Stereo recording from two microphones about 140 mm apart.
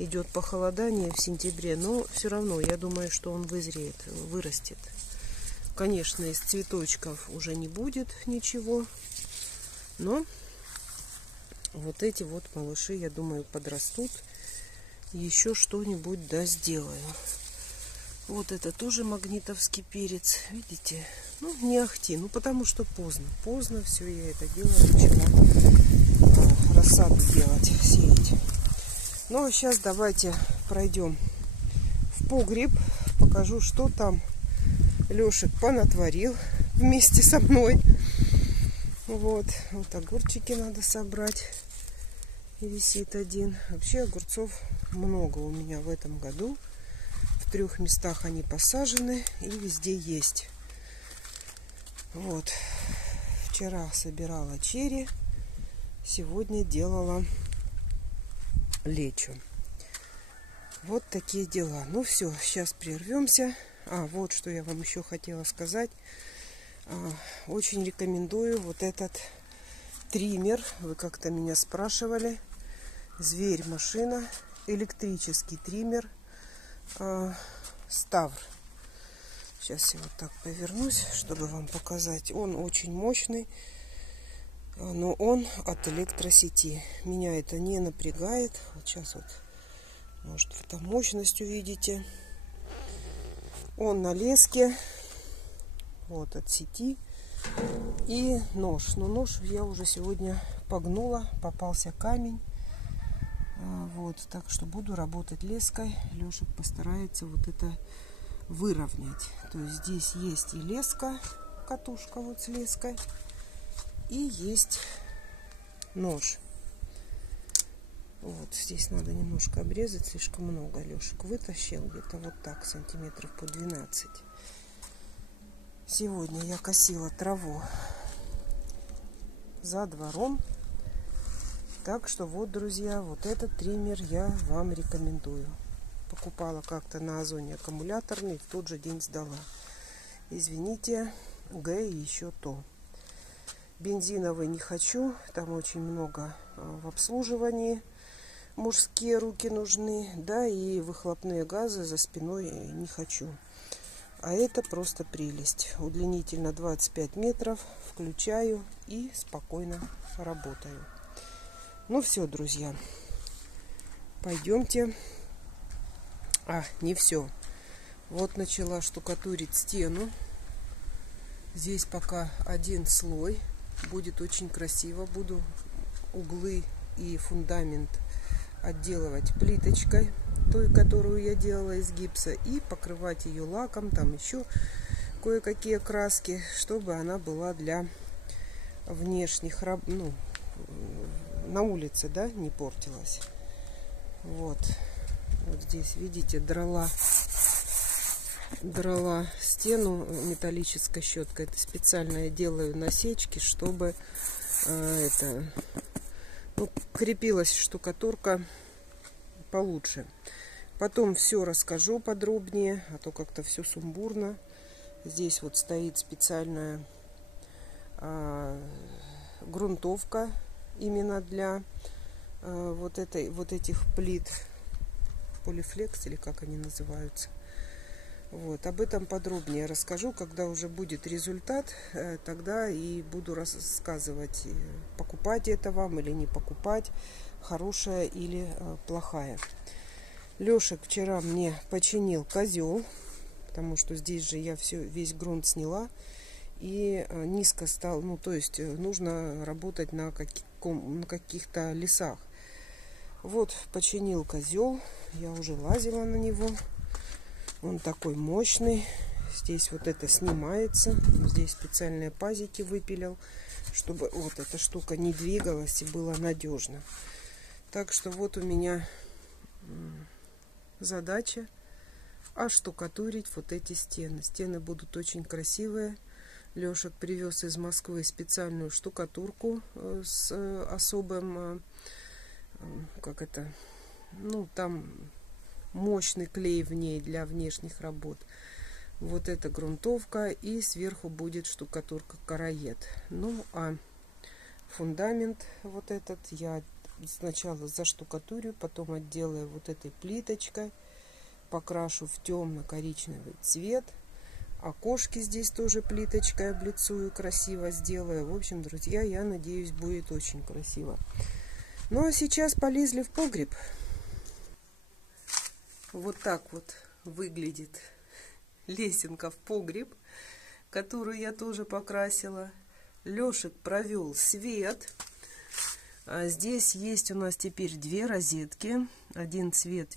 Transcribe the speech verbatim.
идет похолодание в сентябре, но все равно я думаю, что он вызреет, вырастет. Конечно, из цветочков уже не будет ничего, но вот эти вот малыши, я думаю, подрастут. Еще что-нибудь да сделаю. Вот это тоже магнитовский перец, видите? Ну, не ахти, ну потому что поздно. Поздно все я это делаю, начала рассаду делать, сеять. Ну, а сейчас давайте пройдем в погреб. Покажу, что там Лешек понатворил вместе со мной. Вот, вот огурчики надо собрать. И висит один. Вообще огурцов много у меня в этом году. В трех местах они посажены и везде есть. Вот. Вчера собирала черри. Сегодня делала лечо. Вот такие дела. Ну все, сейчас прервемся. А, вот что я вам еще хотела сказать. А, очень рекомендую вот этот триммер. Вы как-то меня спрашивали. Зверь машина. Электрический триммер. А, Ставр. Сейчас я вот так повернусь, чтобы вам показать. Он очень мощный. Но он от электросети. Меня это не напрягает. Вот сейчас вот, может, вы там мощность увидите. Он на леске. Вот от сети. И нож. Но нож я уже сегодня погнула. Попался камень. Вот. Так что буду работать леской. Лешек постарается вот это выровнять. То есть здесь есть и леска. Катушка вот с леской. И есть нож. Вот здесь надо немножко обрезать, слишком много. Лешек вытащил где-то вот так, сантиметров по двенадцать. Сегодня я косила траву за двором. Так что вот, друзья, вот этот триммер я вам рекомендую. Покупала как-то на Озоне аккумуляторный, в тот же день сдала. Извините, Г еще то. Бензиновый не хочу, там очень много в обслуживании. Мужские руки нужны, да, и выхлопные газы за спиной не хочу. А это просто прелесть. Удлинитель на двадцать пять метров, включаю и спокойно работаю. Ну все, друзья, пойдемте. А, не все. Вот начала штукатурить стену. Здесь пока один слой. Будет очень красиво. Буду углы и фундамент отделывать плиточкой, той, которую я делала из гипса, и покрывать ее лаком, там еще кое-какие краски, чтобы она была для внешних, ну, на улице, да, не портилась. Вот. Вот здесь, видите, драла, драла стену металлической щеткой. Это специально я делаю насечки, чтобы э, это, ну, крепилась штукатурка получше. Потом все расскажу подробнее, а то как-то все сумбурно. Здесь вот стоит специальная э, грунтовка именно для э, вот этой, вот этих плит. Полифлекс, или как они называются. Вот, об этом подробнее расскажу, когда уже будет результат, тогда и буду рассказывать, покупать это вам или не покупать, хорошая или плохая. Лешек вчера мне починил козел, потому что здесь же я все, весь грунт сняла, и низко стал, ну то есть нужно работать на, каких, на каких-то лесах. Вот починил козел, я уже лазила на него, он такой мощный. Здесь вот это снимается, здесь специальные пазики выпилил, чтобы вот эта штука не двигалась и было надежно. Так что вот у меня задача оштукатурить вот эти стены. Стены будут очень красивые. Лешек привез из Москвы специальную штукатурку с особым, как это, ну там мощный клей в ней для внешних работ. Вот эта грунтовка, и сверху будет штукатурка караед. Ну а фундамент вот этот я сначала заштукатурю, потом отделаю вот этой плиточкой, покрашу в темно-коричневый цвет. Окошки здесь тоже плиточкой облицую, красиво сделаю. В общем, друзья, я надеюсь, будет очень красиво. Ну а сейчас полезли в погреб. Вот так вот выглядит лесенка в погреб, которую я тоже покрасила. Лешек провел свет. А здесь есть у нас теперь две розетки. Один цвет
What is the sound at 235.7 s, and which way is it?
Speech, 5° right (ahead or behind).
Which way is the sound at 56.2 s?
Centre (ahead or behind).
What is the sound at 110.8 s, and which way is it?
Speech, centre (ahead or behind).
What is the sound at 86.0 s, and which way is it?
Speech, 30° right (ahead or behind).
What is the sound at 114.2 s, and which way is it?
Speech, 5° left (ahead or behind).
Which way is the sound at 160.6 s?
Centre (ahead or behind).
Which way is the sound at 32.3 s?
5° left (ahead or behind).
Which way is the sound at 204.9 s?
15° right (ahead or behind).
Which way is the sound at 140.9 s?
5° right (ahead or behind).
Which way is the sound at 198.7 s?
5° right (ahead or behind).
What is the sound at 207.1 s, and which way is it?
Speech, 10° right (ahead or behind).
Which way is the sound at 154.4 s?
Centre (ahead or behind).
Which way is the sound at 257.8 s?
5° right (ahead or behind).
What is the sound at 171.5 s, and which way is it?
Speech, centre (ahead or behind).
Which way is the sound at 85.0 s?
15° right (ahead or behind).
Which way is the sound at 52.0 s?
5° right (ahead or behind).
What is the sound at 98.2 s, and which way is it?
Speech, 10° right (ahead or behind).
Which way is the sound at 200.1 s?
20° right (ahead or behind).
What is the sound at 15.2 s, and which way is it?
Speech, 5° left (ahead or behind).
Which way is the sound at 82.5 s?
35° right (ahead or behind).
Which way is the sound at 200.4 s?
5° right (ahead or behind).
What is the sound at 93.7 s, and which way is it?
Speech, 20° right (ahead or behind).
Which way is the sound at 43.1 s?
5° left (ahead or behind).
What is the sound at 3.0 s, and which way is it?
Speech, centre (ahead or behind).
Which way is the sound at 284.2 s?
Centre (ahead or behind).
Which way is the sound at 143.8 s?
10° right (ahead or behind).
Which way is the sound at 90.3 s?
45° right (ahead or behind).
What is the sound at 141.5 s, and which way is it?
Speech, 5° right (ahead or behind).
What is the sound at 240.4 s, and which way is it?
Speech, 5° right (ahead or behind).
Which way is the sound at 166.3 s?
Centre (ahead or behind).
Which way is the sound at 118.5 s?
Centre (ahead or behind).